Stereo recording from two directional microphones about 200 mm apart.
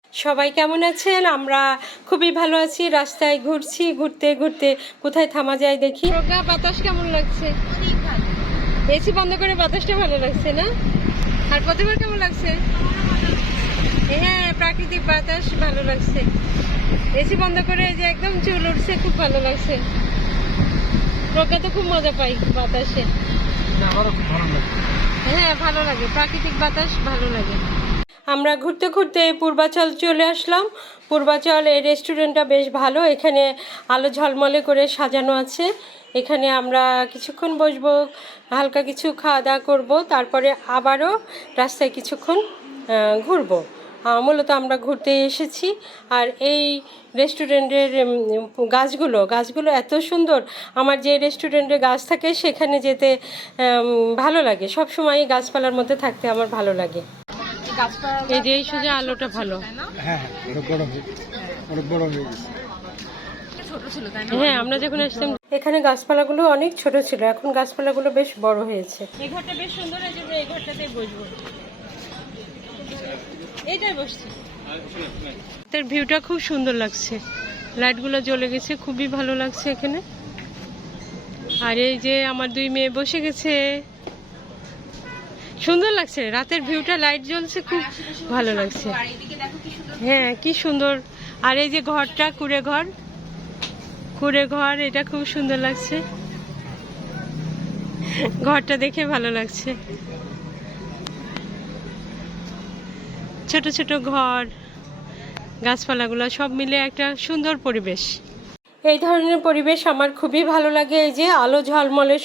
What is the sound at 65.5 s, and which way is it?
Speech, 10° right (ahead or behind).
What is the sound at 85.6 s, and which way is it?
Speech, centre (ahead or behind).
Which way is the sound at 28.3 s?
Centre (ahead or behind).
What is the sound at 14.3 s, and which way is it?
Speech, 50° right (ahead or behind).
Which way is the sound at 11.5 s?
50° right (ahead or behind).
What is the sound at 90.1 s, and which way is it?
A woman's voice, 15° left (ahead or behind).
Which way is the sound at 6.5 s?
35° right (ahead or behind).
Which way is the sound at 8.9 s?
35° right (ahead or behind).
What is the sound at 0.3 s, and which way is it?
Speech, centre (ahead or behind).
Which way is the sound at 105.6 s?
Centre (ahead or behind).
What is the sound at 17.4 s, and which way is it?
Speech, 45° right (ahead or behind).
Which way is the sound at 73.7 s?
25° left (ahead or behind).